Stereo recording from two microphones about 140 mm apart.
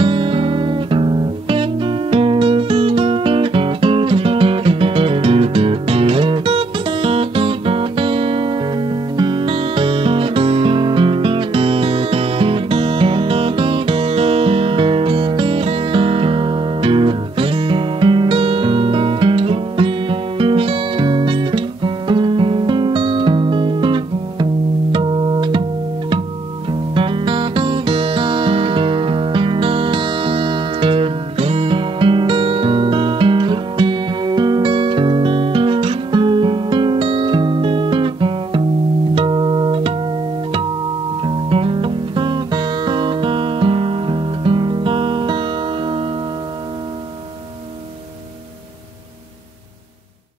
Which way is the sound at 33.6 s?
35° right (ahead or behind).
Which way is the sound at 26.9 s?
40° right (ahead or behind).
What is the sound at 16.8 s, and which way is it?
Music, 40° right (ahead or behind).